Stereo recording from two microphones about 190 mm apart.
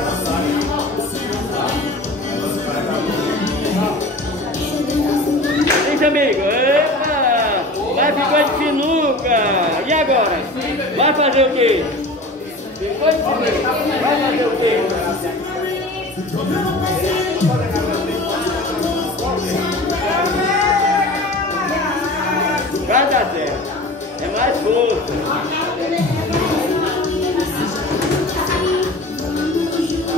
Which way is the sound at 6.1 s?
50° right (ahead or behind).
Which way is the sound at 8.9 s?
45° right (ahead or behind).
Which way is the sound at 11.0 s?
35° right (ahead or behind).